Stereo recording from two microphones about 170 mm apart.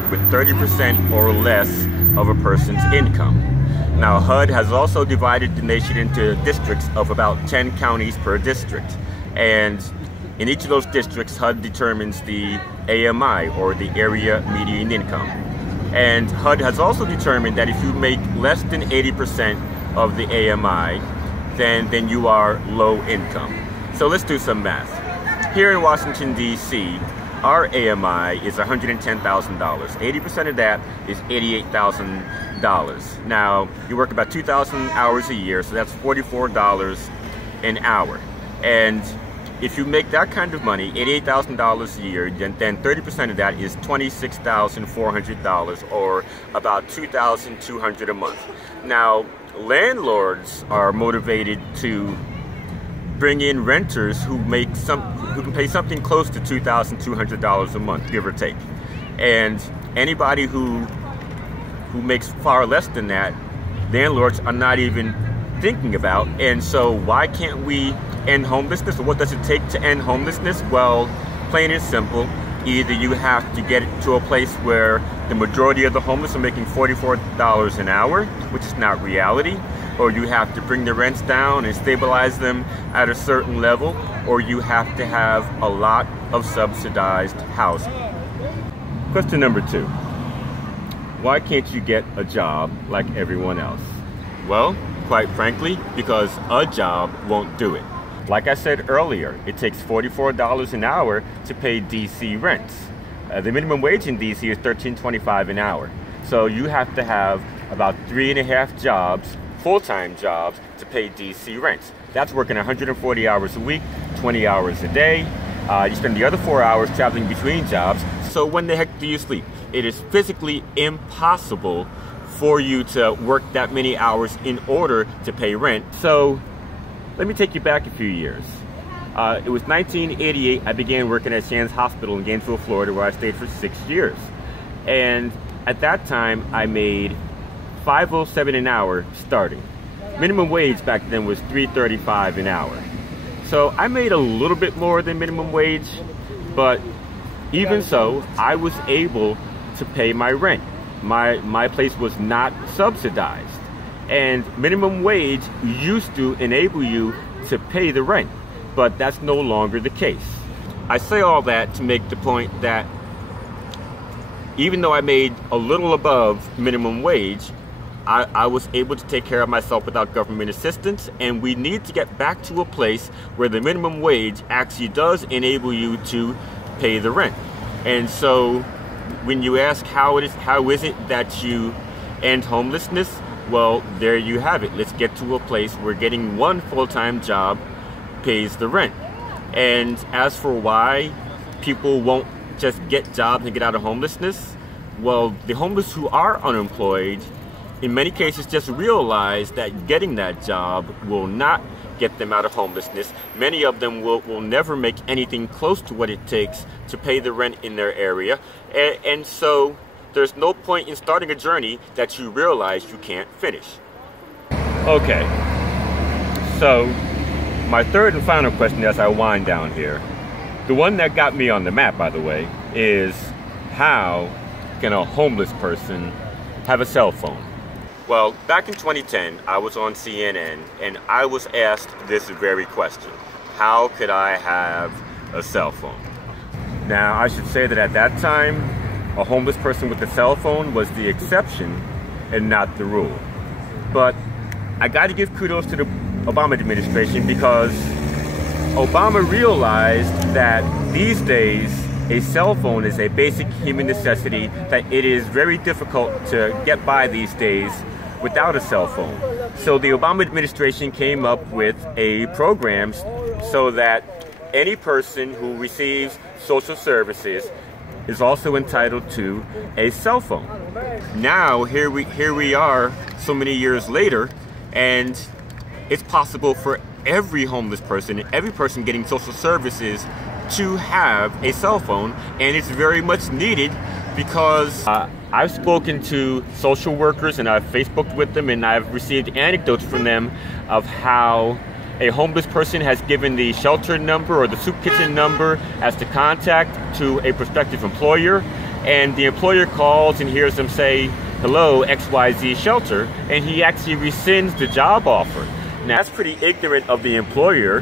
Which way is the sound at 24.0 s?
Centre (ahead or behind).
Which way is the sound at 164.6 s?
5° right (ahead or behind).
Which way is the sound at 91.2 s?
10° right (ahead or behind).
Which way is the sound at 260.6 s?
15° right (ahead or behind).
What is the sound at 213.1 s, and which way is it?
Speech, 5° right (ahead or behind).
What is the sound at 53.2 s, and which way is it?
Speech, 5° right (ahead or behind).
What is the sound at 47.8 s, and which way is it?
Speech, 5° right (ahead or behind).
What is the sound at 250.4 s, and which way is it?
Speech, 15° right (ahead or behind).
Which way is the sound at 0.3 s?
Centre (ahead or behind).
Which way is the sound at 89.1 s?
10° right (ahead or behind).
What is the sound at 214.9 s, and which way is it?
Speech, 5° left (ahead or behind).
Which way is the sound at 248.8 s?
5° right (ahead or behind).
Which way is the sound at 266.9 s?
15° right (ahead or behind).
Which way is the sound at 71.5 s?
5° right (ahead or behind).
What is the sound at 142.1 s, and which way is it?
Speech, 15° right (ahead or behind).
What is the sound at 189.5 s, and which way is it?
Speech, 5° right (ahead or behind).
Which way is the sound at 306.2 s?
20° right (ahead or behind).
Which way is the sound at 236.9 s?
15° right (ahead or behind).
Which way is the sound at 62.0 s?
5° right (ahead or behind).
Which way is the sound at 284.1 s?
5° right (ahead or behind).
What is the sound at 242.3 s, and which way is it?
Speech, 20° right (ahead or behind).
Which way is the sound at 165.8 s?
5° right (ahead or behind).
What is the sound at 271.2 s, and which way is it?
Speech, 5° right (ahead or behind).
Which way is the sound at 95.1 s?
5° right (ahead or behind).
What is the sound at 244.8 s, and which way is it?
Speech, 10° right (ahead or behind).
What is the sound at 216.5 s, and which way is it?
Speech, centre (ahead or behind).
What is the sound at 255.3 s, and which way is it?
Speech, 15° right (ahead or behind).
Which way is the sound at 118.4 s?
5° right (ahead or behind).